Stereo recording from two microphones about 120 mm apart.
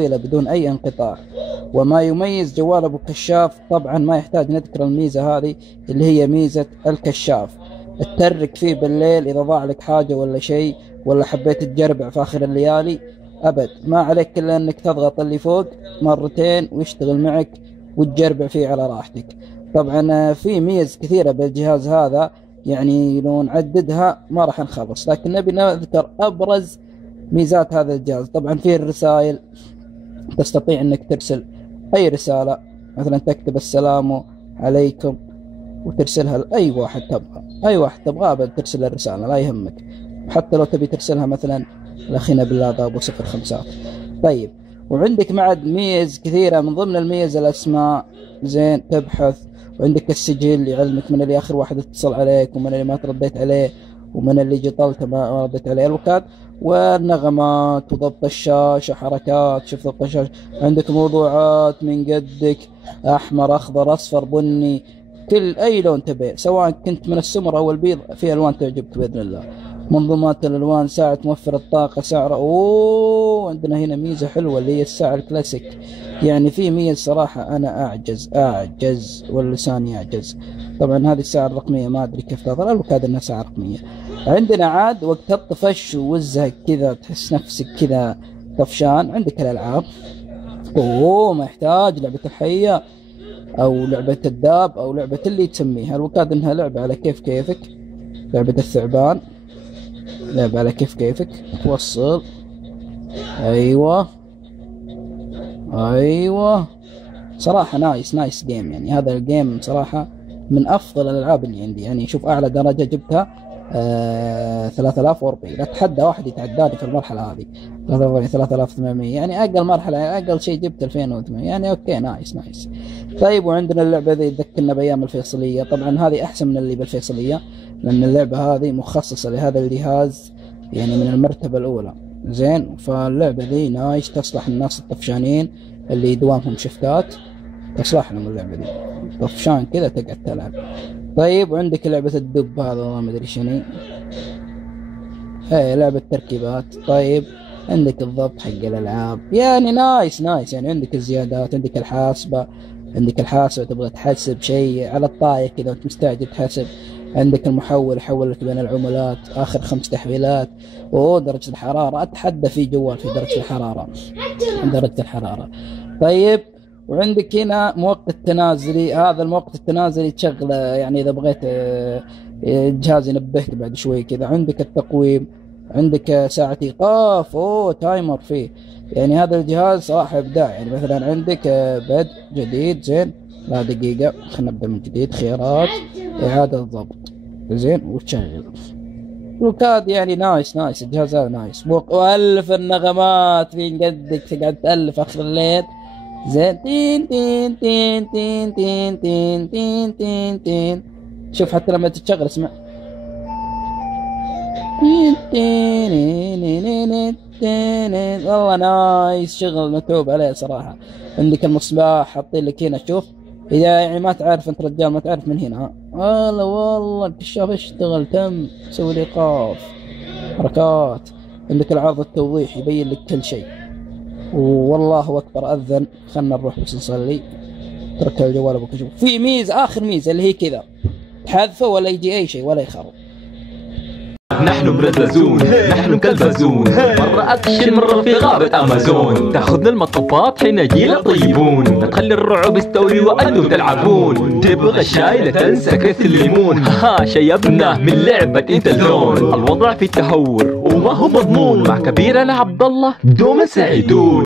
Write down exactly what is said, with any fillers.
بدون أي انقطاع. وما يميز جوال أبو كشاف طبعا ما يحتاج نذكر الميزة هذه اللي هي ميزة الكشاف، تترك فيه بالليل إذا ضاع لك حاجة ولا شيء، ولا حبيت تجربع في آخر الليالي أبد ما عليك إلا أنك تضغط اللي فوق مرتين ويشتغل معك وتجربع فيه على راحتك. طبعا في ميز كثيرة بالجهاز هذا يعني لو نعددها ما راح نخلص، لكن نبي نذكر أبرز ميزات هذا الجهاز. طبعا فيه الرسائل، تستطيع أنك ترسل أي رسالة، مثلا تكتب السلام عليكم وترسلها لأي واحد تبغى، أي واحد تبغاه بترسل الرسالة لا يهمك، حتى لو تبي ترسلها مثلا لأخينا بالله أبو صفر خمسات. طيب وعندك معد ميز كثيرة، من ضمن الميز الأسماء زين تبحث، وعندك السجل يعلمك من اللي آخر واحد اتصل عليك ومن اللي ما ترديت عليه ومن اللي جطلت ما رديت عليه الوقت، والنغمات وضبط الشاشة حركات. شوف ضبط الشاشة عندك موضوعات من قدك، أحمر أخضر أصفر بني، كل أي لون تبيه، سواء كنت من السمر أو البيض في ألوان تعجبك بإذن الله. منظومات الألوان، ساعة موفر الطاقة، سعره أوه عندنا هنا ميزة حلوة اللي هي الساعة الكلاسيك. يعني في ميز صراحة أنا أعجز أعجز واللسان يعجز. طبعا هذه الساعة الرقمية ما أدري كيف تظهر، الوكاد إنها ساعة رقمية. عندنا عاد وقت الطفش ووزهك كذا تحس نفسك كذا طفشان، عندك الألعاب. أوه ما يحتاج لعبة الحية أو لعبة الداب أو لعبة اللي تسميها، الوكاد إنها لعبة على كيف كيفك. لعبة الثعبان لعبة على كيف كيفك، توصل أيوة أيوة صراحة نايس نايس جيم. يعني هذا الجيم صراحة من أفضل الألعاب اللي عندي. يعني شوف أعلى درجة جبتها آه ثلاثة آلاف وأربعين، لا تحدى واحد يتعداني في المرحلة هذه ثلاثة آلاف وثمانمية، يعني أقل مرحلة أقل شيء جبت ألفين وثمانية، يعني أوكي نايس نايس. طيب وعندنا اللعبة ذي تذكرنا بأيام الفيصلية، طبعا هذه أحسن من اللي بالفيصلية لأن اللعبة هذه مخصصة لهذا الجهاز يعني من المرتبة الأولى زين. فاللعبة ذي نايس تصلح الناس الطفشانين اللي دوامهم شفتات، تصلح لهم اللعبة ذي، طفشان كذا تقعد تلعب. طيب وعندك لعبة الدب، هذا والله ما ادري شنو، ايه لعبة تركيبات. طيب عندك الضبط حق الالعاب، يعني نايس نايس. يعني عندك الزيادات، عندك الحاسبة، عندك الحاسبة تبغى تحسب شيء على الطاية كذا وانت مستعجل تحسب. عندك المحول يحول لك بين العملات، اخر خمس تحويلات. اوه درجة الحرارة، اتحدى في جوال في درجة الحرارة درجة الحرارة. طيب وعندك هنا مؤقت تنازلي، هذا المؤقت التنازلي تشغله يعني اذا بغيت الجهاز ينبهك بعد شوي كذا. عندك التقويم، عندك ساعة ايقاف، اوه تايمر فيه. يعني هذا الجهاز صراحة ابداع. يعني مثلا عندك بدء جديد زين، لا دقيقة خلينا نبدأ من جديد، خيارات، إعادة ضبط زين وتشغل الوكاد. يعني نايس نايس الجهاز هذا نايس. وألف النغمات في قدك تقعد تألف آخر الليل زين، تين تين تين تين تين تين تين تين تين. شوف حتى لما تتشغل اسمع تين تين تين. والله نايس شغل متعوب عليه صراحة. عندك المصباح حاطين لك هنا، شوف إذا يعني ما تعرف أنت رجال ما تعرف من هنا، والله والله الكشاف اشتغل تم سوي إيقاف حركات. عندك العرض التوضيح يبين لك كل شيء. والله أكبر أذن، خلنا نروح بس نصلي. ترك الجوال أبو كشوف. في ميزة آخر ميزة اللي هي كذا تحذفه ولا يجي أي شيء ولا يخرب. نحن مرززون، نحن كالبزون، مرة أكشن مرة في غابة أمازون، تاخذنا المطبات حين جينا طيبون، نخلي الرعب يستولي وأنتم تلعبون، تبغى الشاي لا تنسى كيس الليمون، ها شيبنا من لعبة انت اللون، الوضع في تهور وما هو مضمون، مع كبيرنا عبد الله دوما سعيدون.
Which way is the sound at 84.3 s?
30° right (ahead or behind).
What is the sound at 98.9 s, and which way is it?
Speech, 10° right (ahead or behind).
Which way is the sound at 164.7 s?
30° right (ahead or behind).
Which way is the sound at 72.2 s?
20° right (ahead or behind).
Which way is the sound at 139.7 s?
35° right (ahead or behind).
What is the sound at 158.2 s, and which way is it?
Music, 25° right (ahead or behind).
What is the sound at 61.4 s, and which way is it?
Speech, 35° right (ahead or behind).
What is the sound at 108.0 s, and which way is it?
Speech, 35° right (ahead or behind).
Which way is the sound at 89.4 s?
10° right (ahead or behind).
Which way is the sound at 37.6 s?
35° right (ahead or behind).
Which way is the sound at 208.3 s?
35° right (ahead or behind).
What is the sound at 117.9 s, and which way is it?
Speech, 30° right (ahead or behind).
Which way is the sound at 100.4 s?
20° right (ahead or behind).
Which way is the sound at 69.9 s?
35° right (ahead or behind).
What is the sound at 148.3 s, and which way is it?
Music, 25° right (ahead or behind).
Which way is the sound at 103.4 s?
30° right (ahead or behind).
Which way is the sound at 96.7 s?
15° right (ahead or behind).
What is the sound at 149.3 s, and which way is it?
Speech, 35° right (ahead or behind).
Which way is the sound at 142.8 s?
30° right (ahead or behind).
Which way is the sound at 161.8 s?
30° right (ahead or behind).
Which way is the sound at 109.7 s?
20° right (ahead or behind).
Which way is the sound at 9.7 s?
10° right (ahead or behind).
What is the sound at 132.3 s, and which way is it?
Speech, 35° right (ahead or behind).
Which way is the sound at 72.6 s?
35° right (ahead or behind).